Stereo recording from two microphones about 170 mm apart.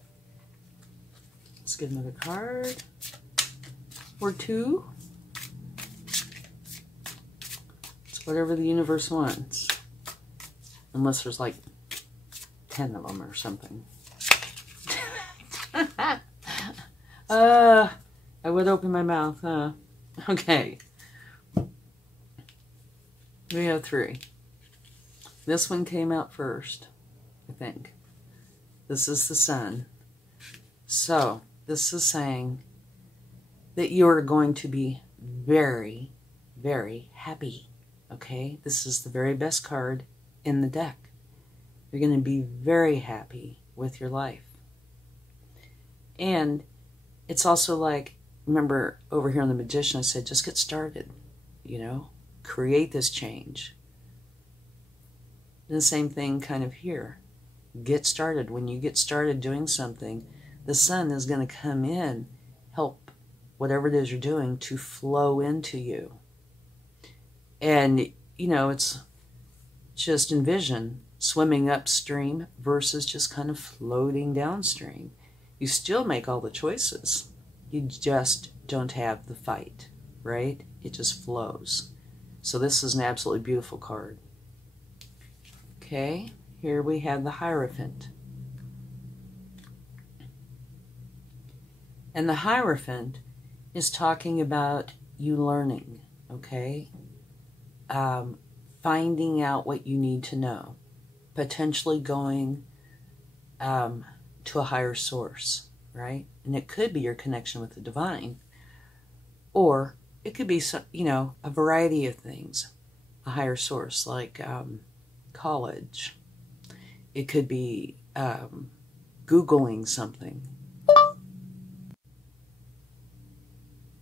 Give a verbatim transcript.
Let's get another card or two. It's whatever the universe wants. Unless there's like ten of them or something. uh, I would open my mouth, huh? Okay. We have three. This one came out first, I think. This is the Sun. So, this is saying that you are going to be very, very happy. Okay? This is the very best card in the deck. You're going to be very happy with your life. And it's also like, remember over here on the Magician, I said, just get started. You know? Create this change. And the same thing kind of here. Get started. When you get started doing something, the Sun is going to come in, help whatever it is you're doing to flow into you. And, you know, it's just envision swimming upstream versus just kind of floating downstream. You still make all the choices. You just don't have the fight, right? It just flows. So this is an absolutely beautiful card. Okay, here we have the Hierophant. And the Hierophant is talking about you learning, okay? Um, finding out what you need to know. Potentially going um, to a higher source, right? And it could be your connection with the divine. Or it could be, you know, a variety of things. A higher source, like um, college. It could be um, Googling something.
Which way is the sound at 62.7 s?
Centre (ahead or behind).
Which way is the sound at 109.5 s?
Centre (ahead or behind).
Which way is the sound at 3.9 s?
Centre (ahead or behind).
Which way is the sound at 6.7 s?
Centre (ahead or behind).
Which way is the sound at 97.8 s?
Centre (ahead or behind).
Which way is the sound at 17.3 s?
5° left (ahead or behind).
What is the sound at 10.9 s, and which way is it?
Shuffling cards, 10° left (ahead or behind).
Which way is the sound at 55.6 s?
Centre (ahead or behind).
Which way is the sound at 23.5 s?
10° left (ahead or behind).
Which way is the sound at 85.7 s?
Centre (ahead or behind).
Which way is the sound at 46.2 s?
Centre (ahead or behind).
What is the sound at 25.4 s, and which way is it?
Speech, 5° left (ahead or behind).